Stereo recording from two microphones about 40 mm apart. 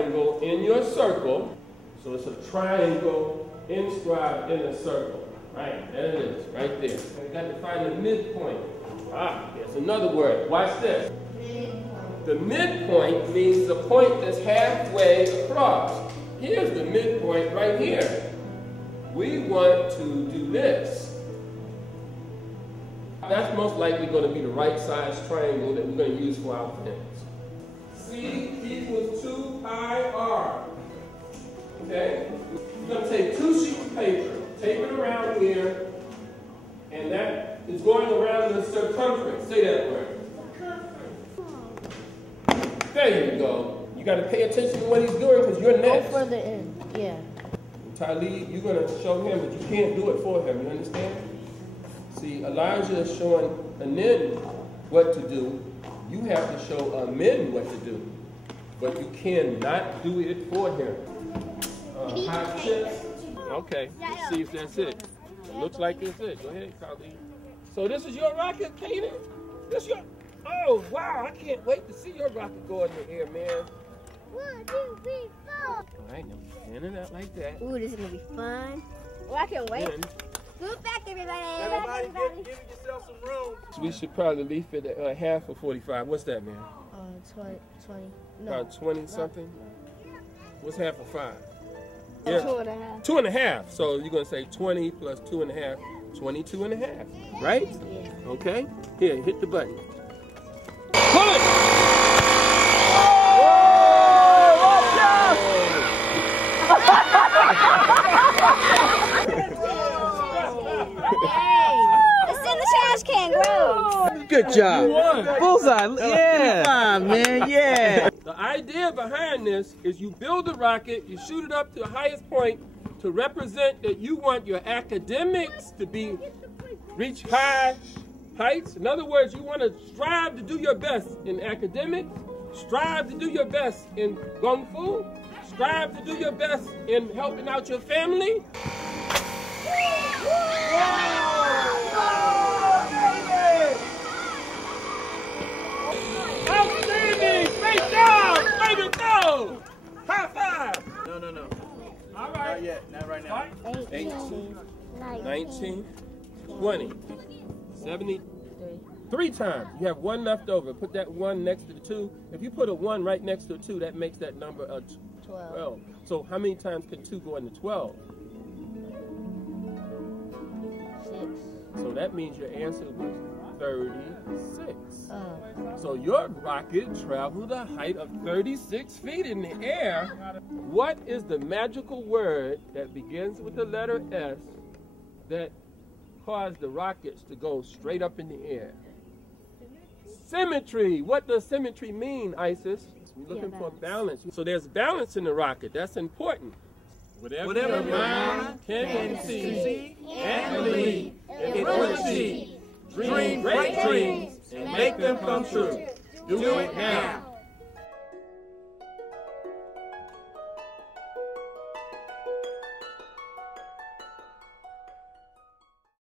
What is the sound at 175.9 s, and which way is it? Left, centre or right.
Speech, right.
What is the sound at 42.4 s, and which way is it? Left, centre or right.
Fireworks, centre.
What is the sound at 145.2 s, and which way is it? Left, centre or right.
Vehicle, right.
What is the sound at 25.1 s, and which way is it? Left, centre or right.
A man's voice, centre.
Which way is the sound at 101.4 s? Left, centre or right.
Right.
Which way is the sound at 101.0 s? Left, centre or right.
Centre.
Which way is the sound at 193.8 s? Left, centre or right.
Centre.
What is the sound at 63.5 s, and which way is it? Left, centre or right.
Speech, centre.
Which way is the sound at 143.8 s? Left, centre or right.
Centre.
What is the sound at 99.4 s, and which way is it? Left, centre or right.
Speech, centre.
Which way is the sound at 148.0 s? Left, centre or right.
Centre.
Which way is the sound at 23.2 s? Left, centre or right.
Centre.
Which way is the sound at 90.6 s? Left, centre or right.
Centre.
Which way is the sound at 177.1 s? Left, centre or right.
Centre.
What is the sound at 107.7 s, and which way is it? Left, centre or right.
Snicker, right.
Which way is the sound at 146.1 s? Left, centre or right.
Right.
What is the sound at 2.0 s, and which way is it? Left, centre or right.
A man's voice, centre.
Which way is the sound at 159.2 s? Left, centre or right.
Right.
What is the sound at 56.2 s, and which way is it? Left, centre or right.
Speech, centre.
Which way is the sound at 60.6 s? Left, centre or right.
Centre.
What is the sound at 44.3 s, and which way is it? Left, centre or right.
Speech, centre.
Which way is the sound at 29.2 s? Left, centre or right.
Centre.